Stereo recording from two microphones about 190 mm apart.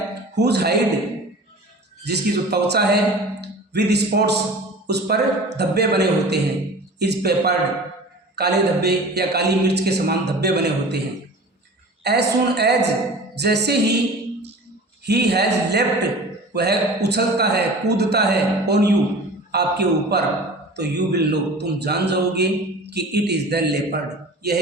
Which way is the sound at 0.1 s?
60° right (ahead or behind).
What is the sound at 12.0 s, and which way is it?
A man's voice, 60° right (ahead or behind).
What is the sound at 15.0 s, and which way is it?
Speech, 60° right (ahead or behind).